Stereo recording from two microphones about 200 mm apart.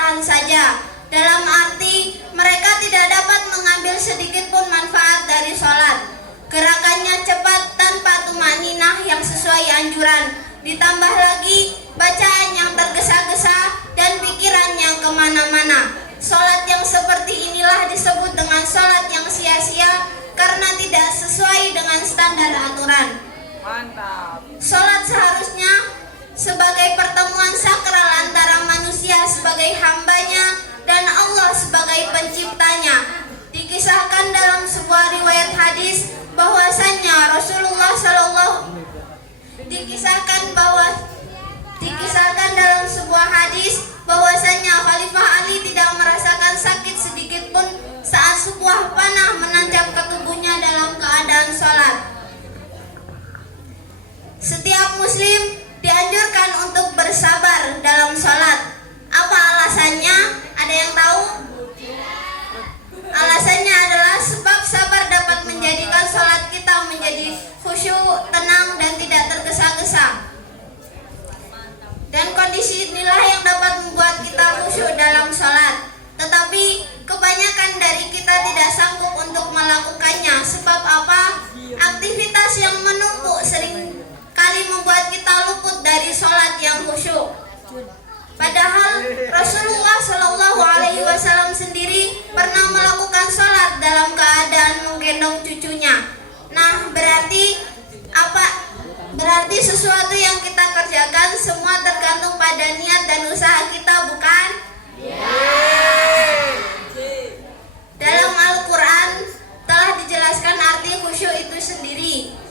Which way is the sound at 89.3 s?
55° left (ahead or behind).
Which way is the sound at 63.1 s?
55° left (ahead or behind).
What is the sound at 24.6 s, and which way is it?
Female singing, 55° left (ahead or behind).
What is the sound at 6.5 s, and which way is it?
A woman's voice, 55° left (ahead or behind).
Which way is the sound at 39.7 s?
55° left (ahead or behind).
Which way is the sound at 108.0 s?
55° left (ahead or behind).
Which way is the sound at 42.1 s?
55° left (ahead or behind).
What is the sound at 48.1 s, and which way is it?
Child singing, 55° left (ahead or behind).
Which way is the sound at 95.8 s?
55° left (ahead or behind).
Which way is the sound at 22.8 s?
55° left (ahead or behind).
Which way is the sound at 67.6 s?
55° left (ahead or behind).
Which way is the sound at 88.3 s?
55° left (ahead or behind).